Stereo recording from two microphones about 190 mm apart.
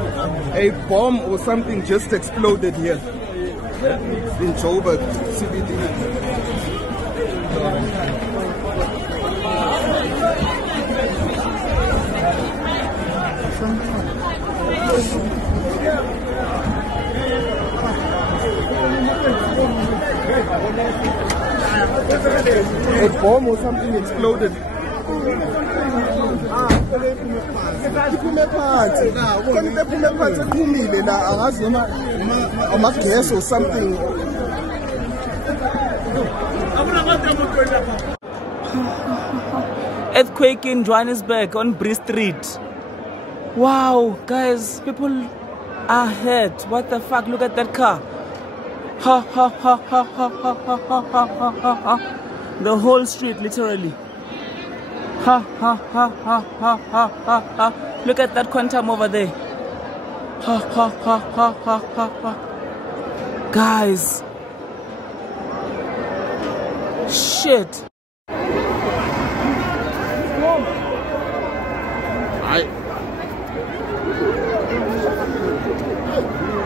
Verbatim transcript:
A bomb or something just exploded here in Joburg C B D. A bomb or something exploded. Iphume phansi khona into ephume phansi ephumile la angazi noma ama-gas or something. Earthquake in Johannesburg on Bree Street. Wow, guys, people are hurt. What the fuck? Look at that car. Ha ha ha ha ha ha ha ha ha ha ha. The whole street, literally. Ha ha ha ha ha ha ha ha. Look at that quantum over there. Ha ha ha ha ha ha ha. Guys. Shit. I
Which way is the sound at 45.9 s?
10° left (ahead or behind).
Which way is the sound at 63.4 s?
5° left (ahead or behind).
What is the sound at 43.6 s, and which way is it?
A man's voice, centre (ahead or behind).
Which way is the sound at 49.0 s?
Centre (ahead or behind).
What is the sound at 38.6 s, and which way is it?
Speech, 10° right (ahead or behind).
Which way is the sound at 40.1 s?
5° left (ahead or behind).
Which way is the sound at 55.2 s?
10° left (ahead or behind).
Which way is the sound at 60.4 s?
Centre (ahead or behind).